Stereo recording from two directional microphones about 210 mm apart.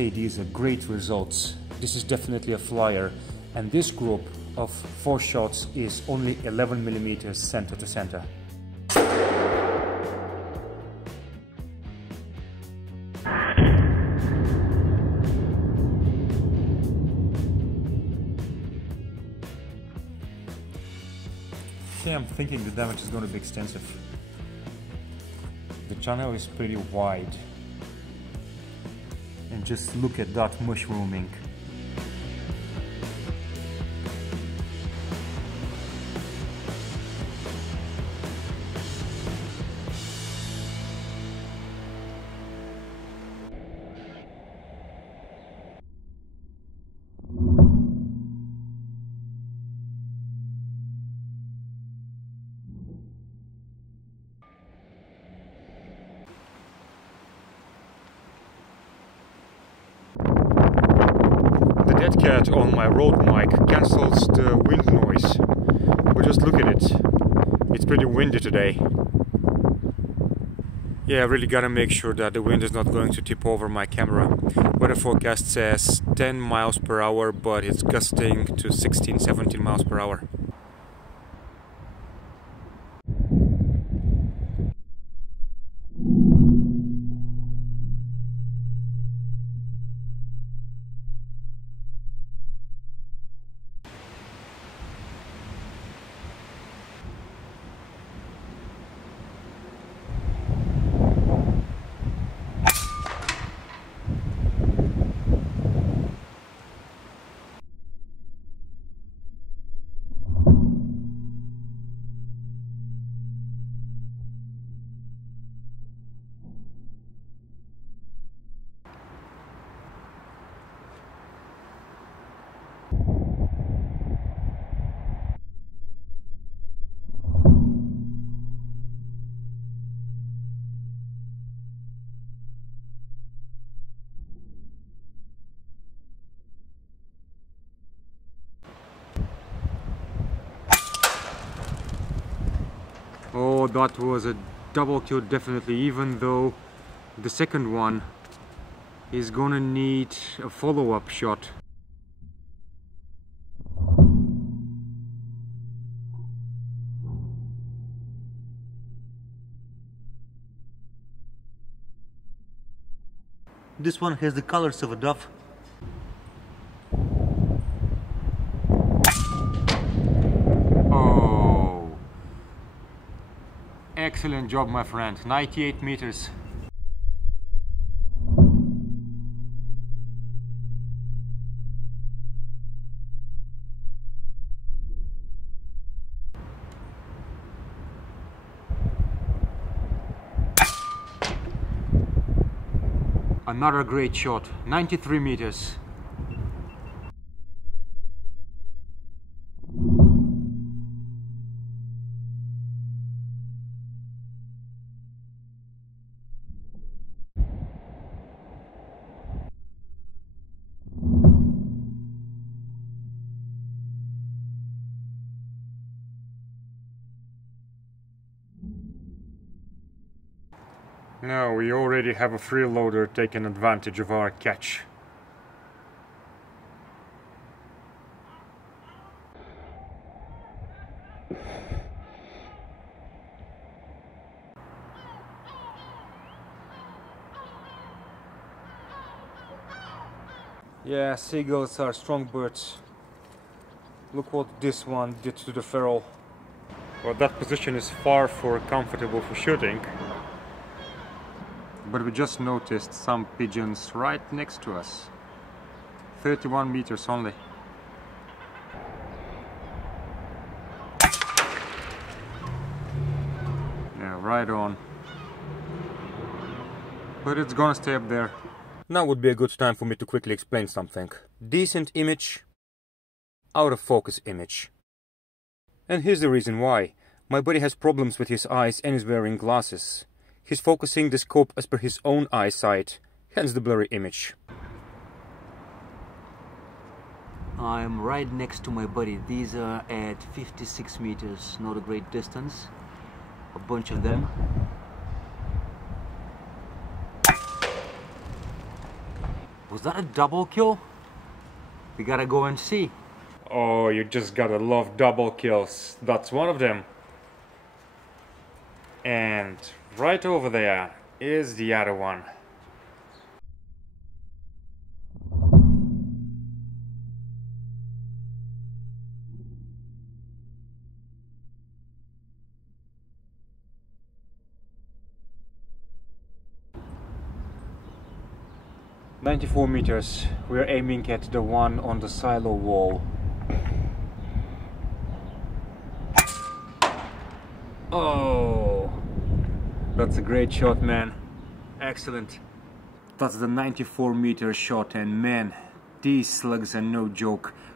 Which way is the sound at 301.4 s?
Centre (ahead or behind).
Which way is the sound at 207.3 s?
Centre (ahead or behind).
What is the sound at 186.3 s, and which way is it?
Vehicle, centre (ahead or behind).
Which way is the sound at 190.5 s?
Centre (ahead or behind).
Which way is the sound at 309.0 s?
5° right (ahead or behind).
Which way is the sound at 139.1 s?
Centre (ahead or behind).